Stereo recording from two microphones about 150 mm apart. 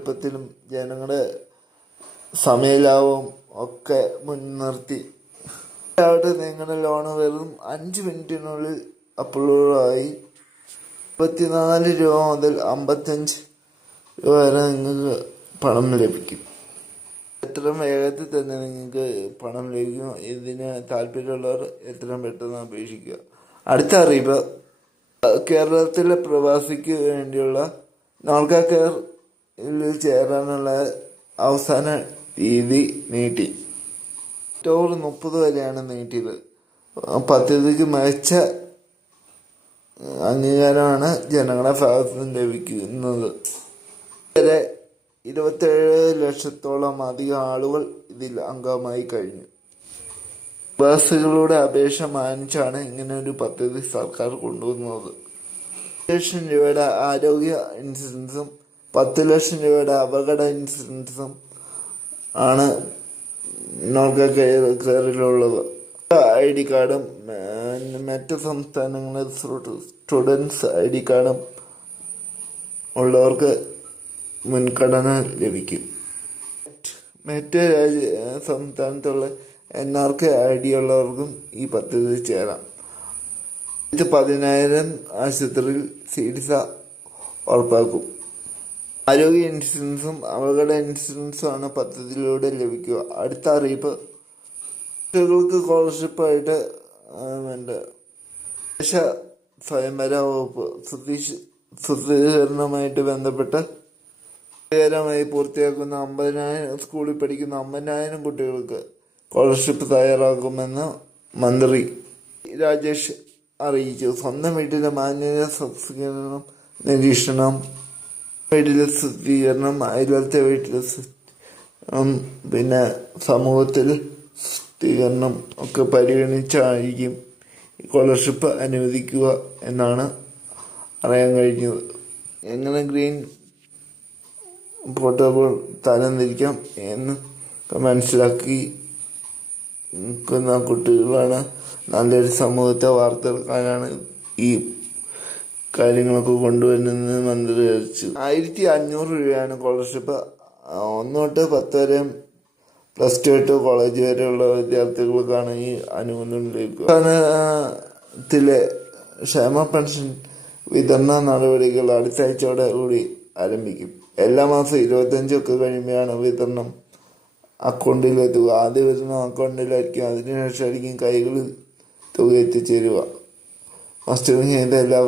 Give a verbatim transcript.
എളുപ്പത്തിലും ജനങ്ങളുടെ സമയലാഭവും ഒക്കെ മുൻനിർത്തി അവിടെ നിങ്ങളുടെ ലോണ് വെറും അഞ്ച് മിനിറ്റിനുള്ളിൽ അപ്രൂവായി മുപ്പത്തിനാല് രൂപ മുതൽ അമ്പത്തഞ്ച് രൂപ വരെ നിങ്ങൾക്ക് പണം ലഭിക്കും. എത്രയും വേഗത്തിൽ തന്നെ നിങ്ങൾക്ക് പണം ലഭിക്കും. ഇതിന് താല്പര്യമുള്ളവർ എത്രയും പെട്ടെന്ന് അപേക്ഷിക്കുക. അടുത്ത അറിയിപ്പ്, കേരളത്തിലെ പ്രവാസിക്ക് വേണ്ടിയുള്ള നോൾക്ക കെയറിൽ ചേരാനുള്ള അവസാന തീയതി നീട്ടി. ഒക്ടോബർ മുപ്പത് വരെയാണ് നീട്ടിയത്. പദ്ധതിക്ക് മികച്ച അംഗീകാരമാണ് ജനങ്ങളുടെ ഭാഗത്ത് നിന്ന് ലഭിക്കുന്നത്. വരെ ഇരുപത്തേഴ് ലക്ഷത്തോളം അധികം ആളുകൾ ഇതിൽ അംഗമായി കഴിഞ്ഞു. പ്രവാസികളുടെ അപേക്ഷ മാനിച്ചാണ് ഇങ്ങനെ ഒരു പദ്ധതി സർക്കാർ കൊണ്ടുവന്നത്. പത്ത് ലക്ഷം രൂപയുടെ ആരോഗ്യ ഇൻഷുറൻസും പത്ത് ലക്ഷം രൂപയുടെ അപകട ഇൻഷുറൻസും ആണ് നോൾക്ക കെയറിലുള്ളത്. ഐ ഡി കാർഡും മറ്റ് സംസ്ഥാനങ്ങളിലെ സ്റ്റുഡൻസ് ഐ ഡി കാർഡും ഉള്ളവർക്ക് മുൻഗണന ലഭിക്കും. മറ്റ് രാജ്യ സംസ്ഥാനത്തുള്ള N R K I D ഉള്ളവർക്കും ഈ പദ്ധതി ചേരാം. ഇത് പതിനായിരം ആശുപത്രിയിൽ ചികിത്സ ഉറപ്പാക്കും. ആരോഗ്യ ഇൻഷുറൻസും അപകട ഇൻഷുറൻസും ആണ് പദ്ധതിയിലൂടെ ലഭിക്കുക. അടുത്ത അറിയിപ്പ്, കുട്ടികൾക്ക് സ്കോളർഷിപ്പായിട്ട് എൻ്റെ ദേശ സ്വയംഭരണ വകുപ്പ് ശുദ്ധീകരണവുമായിട്ട് ബന്ധപ്പെട്ട് വിജയകരമായി പൂർത്തിയാക്കുന്ന അമ്പതിനായിരം സ്കൂളിൽ പഠിക്കുന്ന അമ്പതിനായിരം കുട്ടികൾക്ക് സ്കോളർഷിപ്പ് തയ്യാറാക്കുമെന്ന് മന്ത്രി രാജേഷ് അറിയിച്ചു. സ്വന്തം വീട്ടിലെ മാലിന്യ സംസ്കരണം, നിരീക്ഷണം, വീട്ടിലെ ശുദ്ധീകരണം, അയൽവത്തെ വീട്ടിലെ പിന്നെ സമൂഹത്തിൽ ശുദ്ധീകരണം ഒക്കെ പരിഗണിച്ചായിരിക്കും സ്കോളർഷിപ്പ് അനുവദിക്കുക എന്നാണ് അറിയാൻ കഴിഞ്ഞത്. എങ്ങനെ ഗ്രീൻ പോർട്ടബിൾ തരംതിരിക്കാം എന്ന് മനസ്സിലാക്കി നിൽക്കുന്ന കുട്ടികളാണ്. നല്ലൊരു സമൂഹത്തെ വാർത്തെടുക്കാനാണ് ഈ കാര്യങ്ങളൊക്കെ കൊണ്ടുവരുന്നത് മന്ത്രി അറിയിച്ചു. ആയിരത്തി അഞ്ഞൂറ് രൂപയാണ് സ്കോളർഷിപ്പ്. ഒന്ന് തൊട്ട് പത്ത് വരെ പ്ലസ് ടു തൊട്ട് കോളേജ് വരെയുള്ള വിദ്യാർത്ഥികൾക്കാണ് ഈ ആനുകൂല്യം ലഭിക്കുക. സംസ്ഥാനത്തിലെ ക്ഷേമ പെൻഷൻ വിതരണ നടപടികൾ അടുത്ത ആഴ്ചയോടെ കൂടി ആരംഭിക്കും. എല്ലാ മാസം ഇരുപത്തഞ്ചൊക്കെ കഴിയുമ്പോഴാണ് വിതരണം അക്കൗണ്ടിലെത്തുക. ആദ്യം വരുന്ന അക്കൗണ്ടിലായിരിക്കും, അതിനുശേഷമായിരിക്കും കൈകളിൽ തുക എത്തിച്ചേരുക. ഫസ്റ്റ് എല്ലാവരും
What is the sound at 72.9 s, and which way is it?
Speech, 15° right (ahead or behind).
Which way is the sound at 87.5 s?
15° right (ahead or behind).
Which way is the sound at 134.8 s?
25° right (ahead or behind).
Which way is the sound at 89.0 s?
5° right (ahead or behind).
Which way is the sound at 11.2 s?
20° right (ahead or behind).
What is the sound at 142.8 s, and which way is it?
A man's voice, 5° left (ahead or behind).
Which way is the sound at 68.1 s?
20° right (ahead or behind).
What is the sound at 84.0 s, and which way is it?
Speech, 10° right (ahead or behind).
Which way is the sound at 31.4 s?
20° right (ahead or behind).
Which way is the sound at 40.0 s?
20° right (ahead or behind).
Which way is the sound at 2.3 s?
30° right (ahead or behind).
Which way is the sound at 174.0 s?
30° right (ahead or behind).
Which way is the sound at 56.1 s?
10° right (ahead or behind).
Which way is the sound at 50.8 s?
10° right (ahead or behind).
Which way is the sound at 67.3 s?
20° right (ahead or behind).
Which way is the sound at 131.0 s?
10° right (ahead or behind).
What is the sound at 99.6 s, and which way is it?
Speech, 15° right (ahead or behind).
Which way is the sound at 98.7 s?
5° right (ahead or behind).